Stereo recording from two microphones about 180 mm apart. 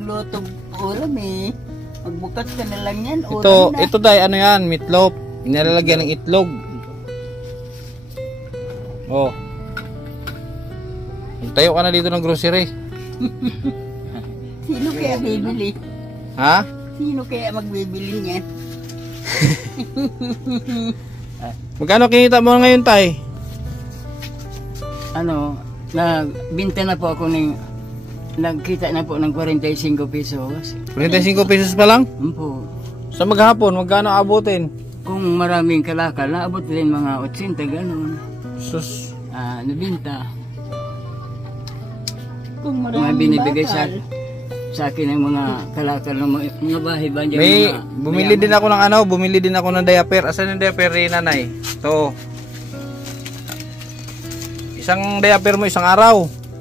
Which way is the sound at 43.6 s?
30° right (ahead or behind).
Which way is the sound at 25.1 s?
5° right (ahead or behind).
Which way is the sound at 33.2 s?
10° left (ahead or behind).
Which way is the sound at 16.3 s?
25° right (ahead or behind).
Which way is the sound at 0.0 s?
15° right (ahead or behind).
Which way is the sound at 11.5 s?
10° right (ahead or behind).